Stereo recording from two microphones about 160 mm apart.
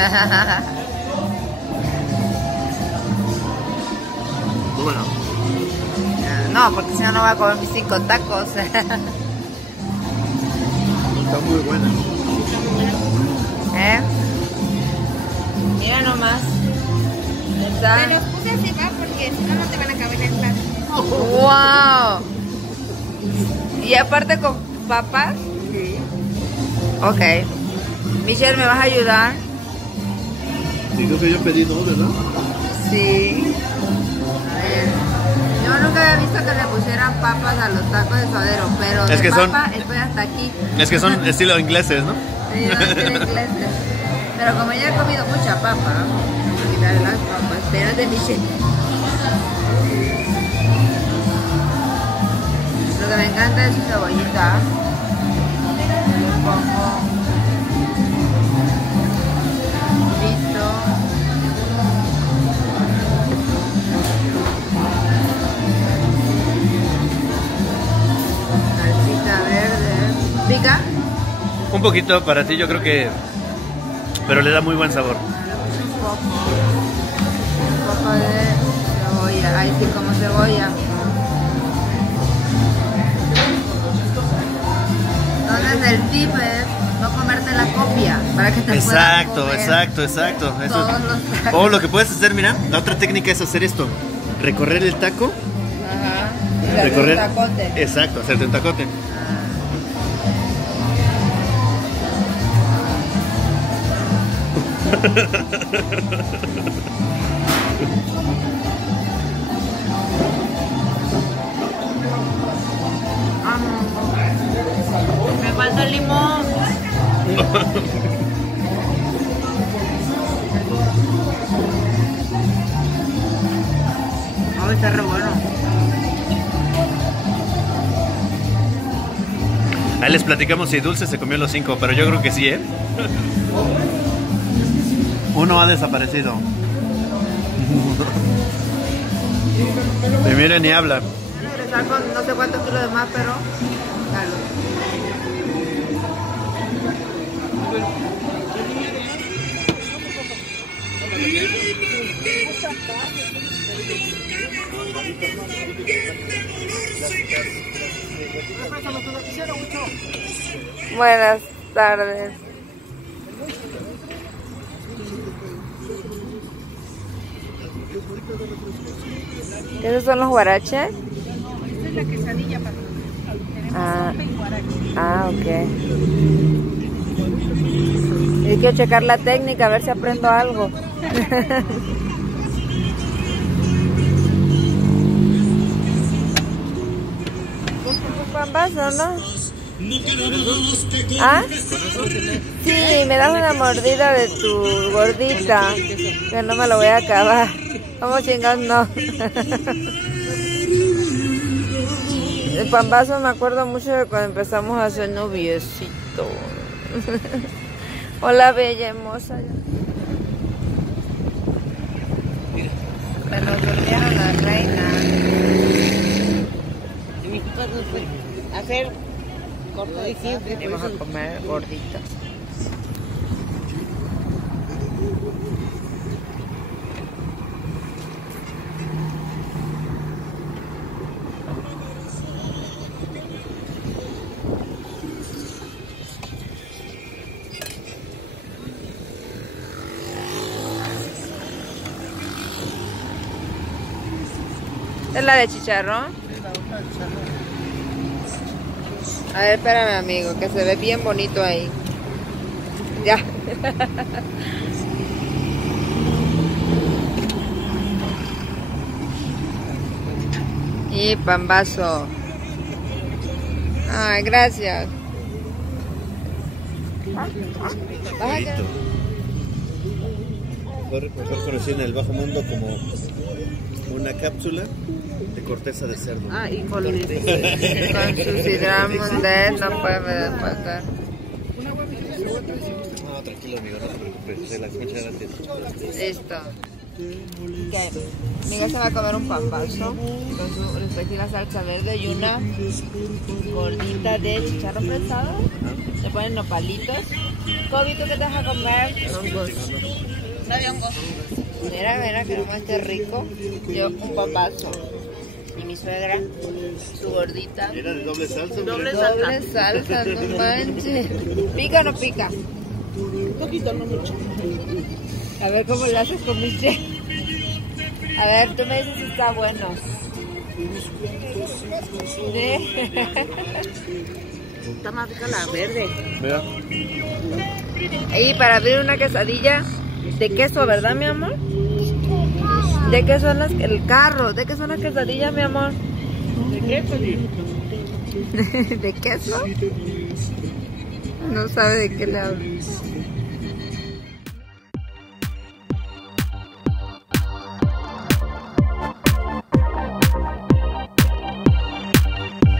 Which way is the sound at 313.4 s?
45° right (ahead or behind).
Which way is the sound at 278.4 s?
15° right (ahead or behind).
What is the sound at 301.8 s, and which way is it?
Speech, 50° left (ahead or behind).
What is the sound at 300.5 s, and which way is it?
Speech, 65° right (ahead or behind).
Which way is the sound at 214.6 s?
90° right.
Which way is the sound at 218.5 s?
Centre (ahead or behind).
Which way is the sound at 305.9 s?
50° left (ahead or behind).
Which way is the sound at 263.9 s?
5° left (ahead or behind).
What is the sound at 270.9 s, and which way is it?
Speech, 50° right (ahead or behind).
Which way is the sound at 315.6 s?
45° left (ahead or behind).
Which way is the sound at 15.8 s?
35° right (ahead or behind).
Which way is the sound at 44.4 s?
5° right (ahead or behind).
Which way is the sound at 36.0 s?
10° right (ahead or behind).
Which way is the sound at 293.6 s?
40° left (ahead or behind).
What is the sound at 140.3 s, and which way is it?
Speech, 15° right (ahead or behind).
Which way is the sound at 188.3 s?
10° right (ahead or behind).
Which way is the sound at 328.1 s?
15° left (ahead or behind).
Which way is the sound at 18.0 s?
55° right (ahead or behind).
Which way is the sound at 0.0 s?
25° right (ahead or behind).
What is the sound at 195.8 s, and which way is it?
Speech, 45° left (ahead or behind).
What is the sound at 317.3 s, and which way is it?
Vehicle, 20° left (ahead or behind).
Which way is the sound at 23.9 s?
5° right (ahead or behind).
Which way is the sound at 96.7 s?
10° left (ahead or behind).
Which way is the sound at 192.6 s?
15° right (ahead or behind).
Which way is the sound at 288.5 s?
35° left (ahead or behind).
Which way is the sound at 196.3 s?
15° right (ahead or behind).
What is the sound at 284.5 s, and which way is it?
Speech, 80° right.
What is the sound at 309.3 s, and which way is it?
Speech, 70° left (ahead or behind).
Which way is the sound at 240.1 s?
50° right (ahead or behind).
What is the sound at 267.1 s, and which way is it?
Speech, 15° left (ahead or behind).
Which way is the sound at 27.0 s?
5° right (ahead or behind).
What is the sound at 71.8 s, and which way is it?
Speech, 5° right (ahead or behind).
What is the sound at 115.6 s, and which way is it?
Speech, centre (ahead or behind).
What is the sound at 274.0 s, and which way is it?
Speech, 50° right (ahead or behind).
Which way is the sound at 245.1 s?
5° left (ahead or behind).